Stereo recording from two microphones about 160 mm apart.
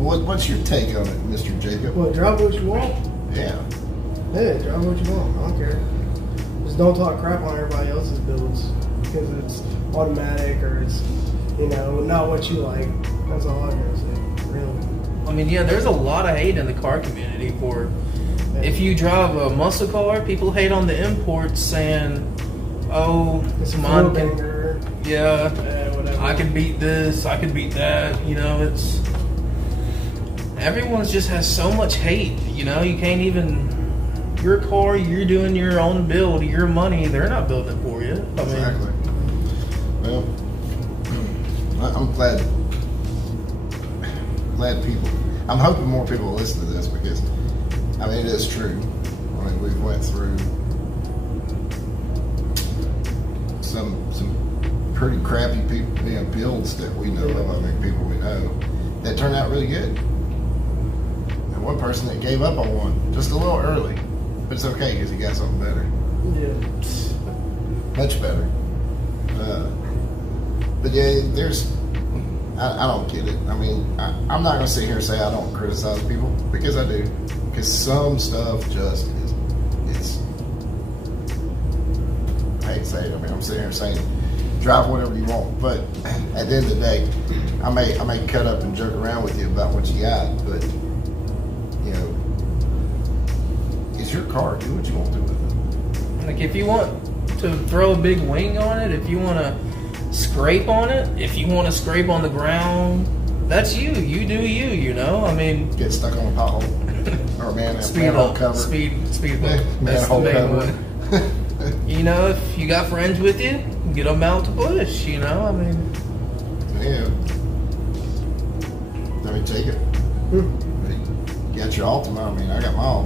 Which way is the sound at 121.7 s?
20° left (ahead or behind).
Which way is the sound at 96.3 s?
5° right (ahead or behind).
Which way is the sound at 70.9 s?
25° left (ahead or behind).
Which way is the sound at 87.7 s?
20° left (ahead or behind).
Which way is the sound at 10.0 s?
30° right (ahead or behind).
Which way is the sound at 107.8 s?
Centre (ahead or behind).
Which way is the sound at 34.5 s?
5° right (ahead or behind).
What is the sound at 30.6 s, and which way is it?
Speech, 10° right (ahead or behind).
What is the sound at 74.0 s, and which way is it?
A man's voice, 20° left (ahead or behind).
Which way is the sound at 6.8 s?
25° right (ahead or behind).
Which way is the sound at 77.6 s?
20° left (ahead or behind).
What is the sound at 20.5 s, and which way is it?
Speech, 5° right (ahead or behind).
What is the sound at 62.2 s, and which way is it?
A man's voice, 25° left (ahead or behind).